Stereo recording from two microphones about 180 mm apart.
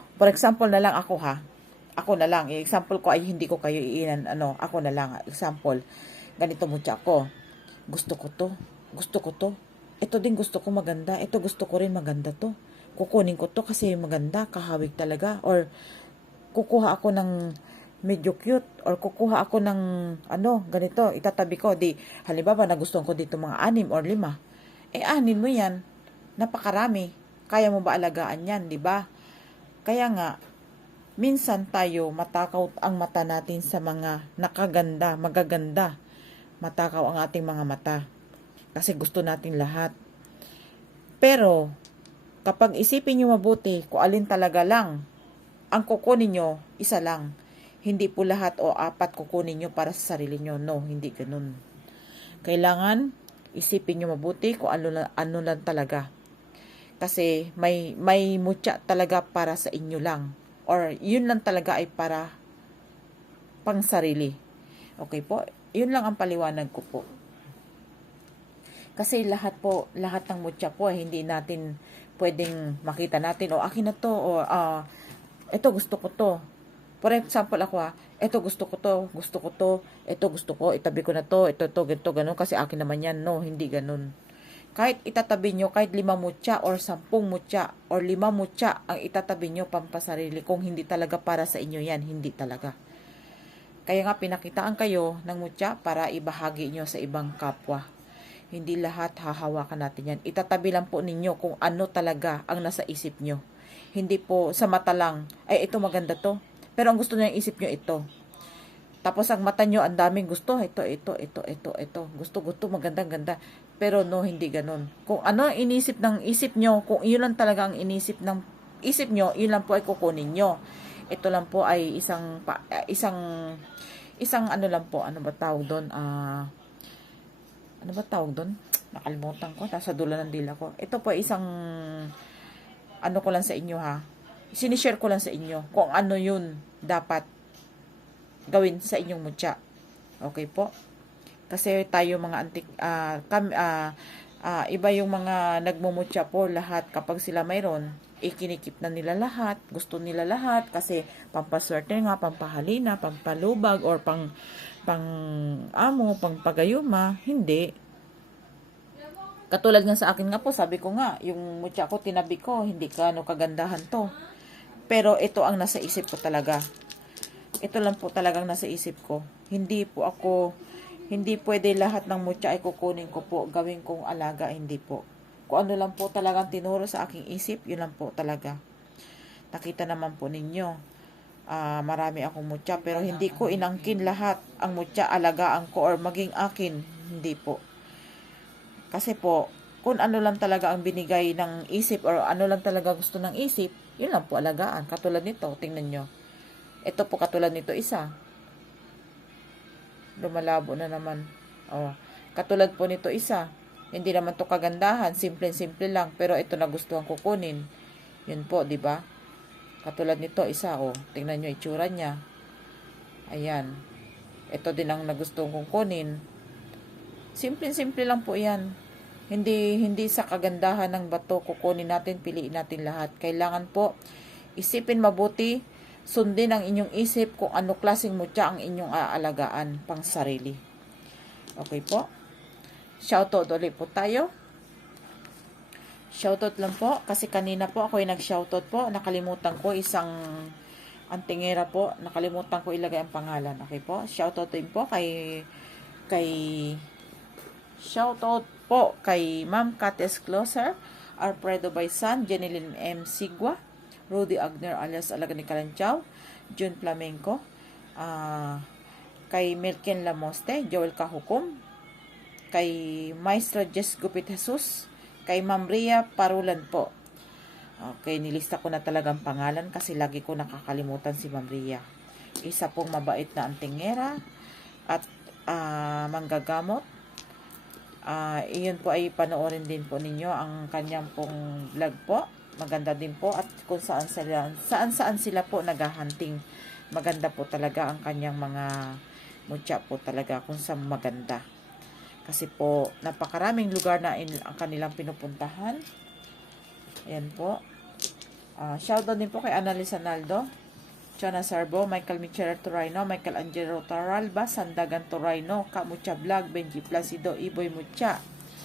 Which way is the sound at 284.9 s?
Centre (ahead or behind).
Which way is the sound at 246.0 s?
30° left (ahead or behind).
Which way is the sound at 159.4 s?
30° right (ahead or behind).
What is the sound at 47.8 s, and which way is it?
A woman's voice, centre (ahead or behind).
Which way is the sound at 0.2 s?
15° right (ahead or behind).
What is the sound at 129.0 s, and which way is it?
Speech, centre (ahead or behind).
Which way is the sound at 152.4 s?
35° right (ahead or behind).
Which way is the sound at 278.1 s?
Centre (ahead or behind).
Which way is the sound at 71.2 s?
10° left (ahead or behind).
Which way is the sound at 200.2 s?
5° right (ahead or behind).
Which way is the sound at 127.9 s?
25° right (ahead or behind).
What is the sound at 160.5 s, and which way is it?
A woman's voice, 10° left (ahead or behind).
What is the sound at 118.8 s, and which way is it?
Speech, centre (ahead or behind).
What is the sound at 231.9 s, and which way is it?
Speech, 30° left (ahead or behind).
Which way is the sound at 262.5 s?
Centre (ahead or behind).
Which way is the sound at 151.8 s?
10° right (ahead or behind).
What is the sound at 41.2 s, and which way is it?
A woman's voice, 45° right (ahead or behind).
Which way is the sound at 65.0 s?
5° left (ahead or behind).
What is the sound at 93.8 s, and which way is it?
A woman's voice, centre (ahead or behind).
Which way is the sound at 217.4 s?
Centre (ahead or behind).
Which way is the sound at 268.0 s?
Centre (ahead or behind).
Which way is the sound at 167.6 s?
5° left (ahead or behind).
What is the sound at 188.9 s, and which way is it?
Speech, centre (ahead or behind).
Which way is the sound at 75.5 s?
20° right (ahead or behind).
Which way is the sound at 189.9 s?
Centre (ahead or behind).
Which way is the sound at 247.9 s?
5° left (ahead or behind).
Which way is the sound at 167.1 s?
20° left (ahead or behind).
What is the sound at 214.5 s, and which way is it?
A woman's voice, centre (ahead or behind).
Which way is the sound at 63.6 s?
5° right (ahead or behind).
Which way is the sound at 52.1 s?
30° right (ahead or behind).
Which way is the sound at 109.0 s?
Centre (ahead or behind).